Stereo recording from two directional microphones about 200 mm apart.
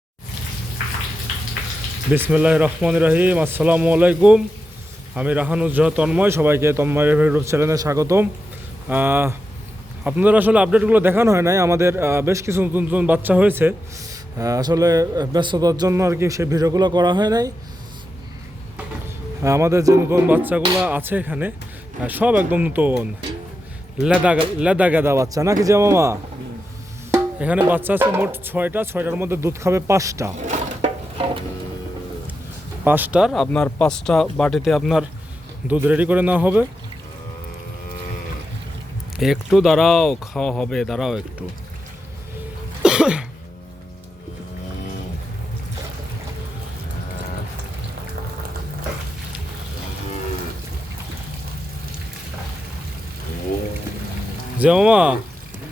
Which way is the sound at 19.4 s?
15° right (ahead or behind).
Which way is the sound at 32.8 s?
10° right (ahead or behind).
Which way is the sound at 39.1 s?
Centre (ahead or behind).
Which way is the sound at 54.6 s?
5° right (ahead or behind).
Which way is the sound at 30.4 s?
35° right (ahead or behind).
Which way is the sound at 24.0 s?
5° right (ahead or behind).